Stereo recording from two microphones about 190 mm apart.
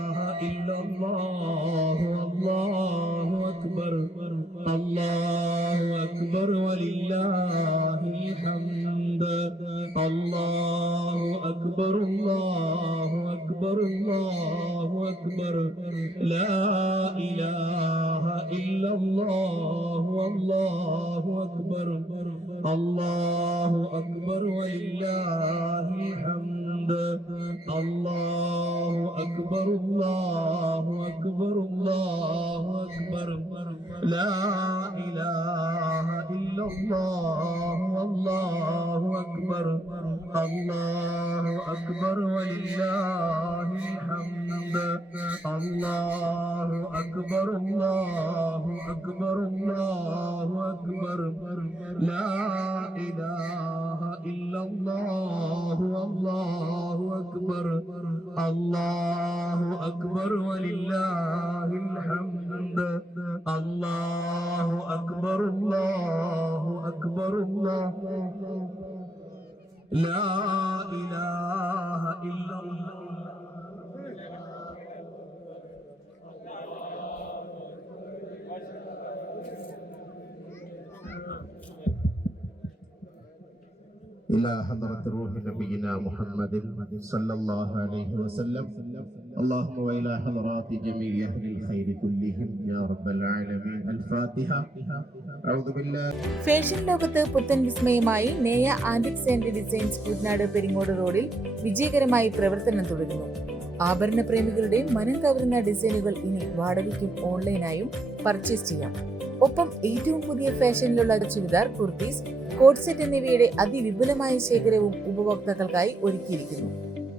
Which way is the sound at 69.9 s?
25° right (ahead or behind).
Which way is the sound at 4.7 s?
35° right (ahead or behind).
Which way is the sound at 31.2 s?
35° right (ahead or behind).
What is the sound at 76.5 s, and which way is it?
Chant, 45° left (ahead or behind).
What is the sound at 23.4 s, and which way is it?
Mantra, 35° right (ahead or behind).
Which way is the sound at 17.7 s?
35° right (ahead or behind).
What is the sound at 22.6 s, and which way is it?
Music, 35° right (ahead or behind).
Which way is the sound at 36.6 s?
20° right (ahead or behind).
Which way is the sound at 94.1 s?
50° right (ahead or behind).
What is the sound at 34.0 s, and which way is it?
Carnatic music, 25° right (ahead or behind).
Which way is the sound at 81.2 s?
55° left (ahead or behind).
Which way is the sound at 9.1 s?
35° right (ahead or behind).